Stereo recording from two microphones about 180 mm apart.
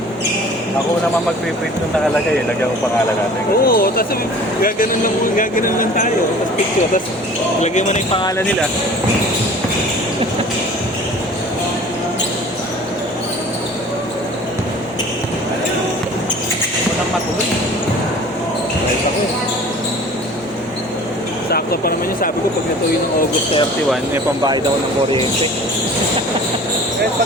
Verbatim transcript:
Ako naman mag-print nung nakalagay, lagyan ko pangalan natin. Oo, tapos gaganon lang, gaganon lang tayo, tapos picture, tapos lagyan mo na yung pangalan nila. Ako nang matuloy. Kahit ako. Sakto pa naman yung sabi ko, pag natuloy ng August thirty-one, may pambayad ako ng kuryente.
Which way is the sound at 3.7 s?
55° left (ahead or behind).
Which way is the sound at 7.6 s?
40° left (ahead or behind).